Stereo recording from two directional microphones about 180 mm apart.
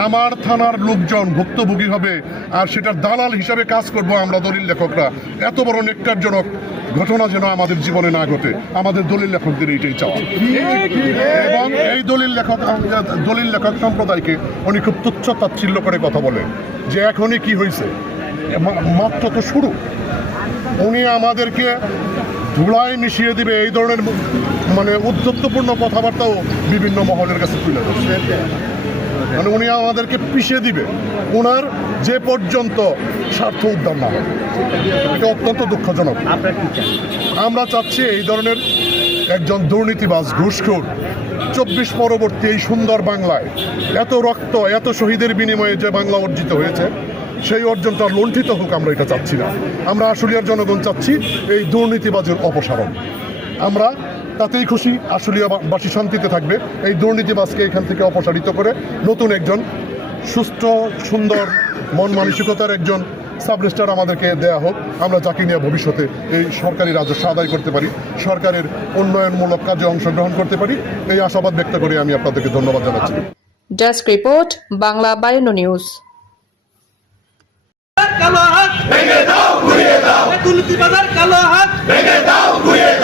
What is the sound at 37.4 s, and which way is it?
Speech, 20° right (ahead or behind).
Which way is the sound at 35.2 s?
20° right (ahead or behind).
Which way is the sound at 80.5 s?
40° right (ahead or behind).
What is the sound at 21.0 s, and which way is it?
Speech, 20° right (ahead or behind).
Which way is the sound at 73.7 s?
25° left (ahead or behind).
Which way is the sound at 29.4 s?
20° right (ahead or behind).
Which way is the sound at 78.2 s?
40° right (ahead or behind).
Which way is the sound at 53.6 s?
20° right (ahead or behind).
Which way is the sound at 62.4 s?
20° right (ahead or behind).